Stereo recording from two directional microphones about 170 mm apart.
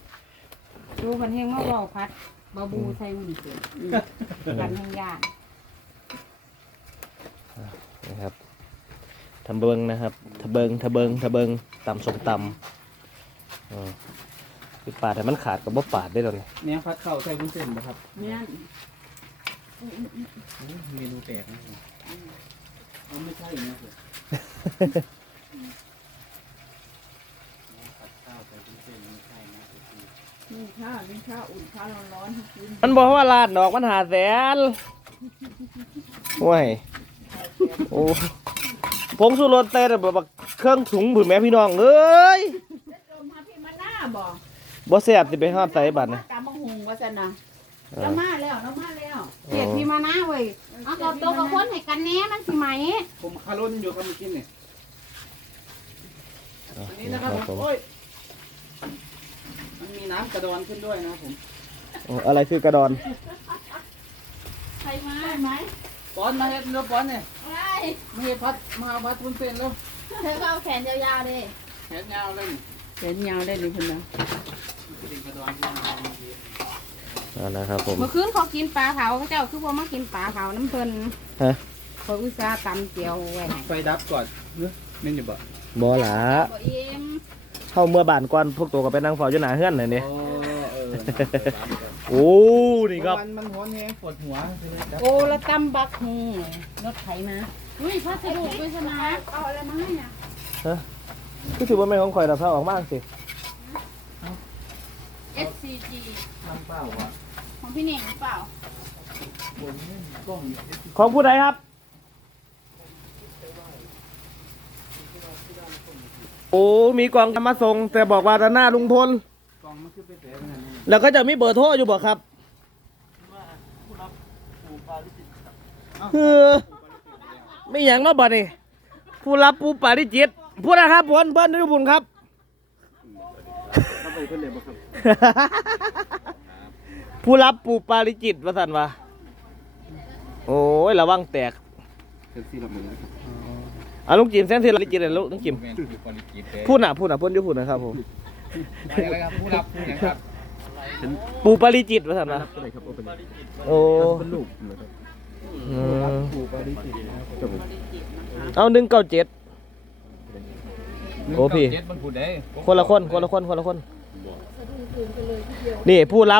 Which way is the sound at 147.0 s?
20° right (ahead or behind).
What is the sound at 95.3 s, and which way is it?
Speech, 35° right (ahead or behind).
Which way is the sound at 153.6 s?
15° left (ahead or behind).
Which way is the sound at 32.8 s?
5° right (ahead or behind).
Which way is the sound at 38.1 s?
Centre (ahead or behind).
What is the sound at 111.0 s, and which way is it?
Speech, 15° right (ahead or behind).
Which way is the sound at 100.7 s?
15° right (ahead or behind).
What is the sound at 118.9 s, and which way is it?
Speech, 25° right (ahead or behind).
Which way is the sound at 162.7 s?
5° left (ahead or behind).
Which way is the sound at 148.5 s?
10° right (ahead or behind).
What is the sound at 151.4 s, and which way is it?
Speech, 10° right (ahead or behind).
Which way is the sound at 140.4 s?
Centre (ahead or behind).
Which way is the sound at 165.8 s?
Centre (ahead or behind).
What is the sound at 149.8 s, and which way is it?
Speech, 10° right (ahead or behind).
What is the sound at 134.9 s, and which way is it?
A man's voice, 15° right (ahead or behind).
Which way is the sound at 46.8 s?
90° right.